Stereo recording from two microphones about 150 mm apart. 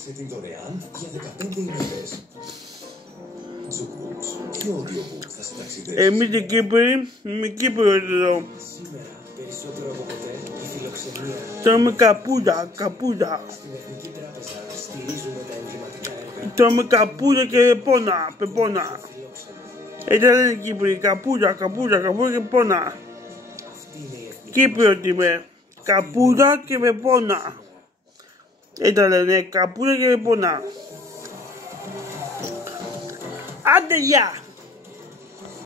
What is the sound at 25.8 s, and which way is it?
A man's voice, 20° right (ahead or behind).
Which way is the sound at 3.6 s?
20° right (ahead or behind).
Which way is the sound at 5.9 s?
20° right (ahead or behind).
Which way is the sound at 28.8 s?
25° right (ahead or behind).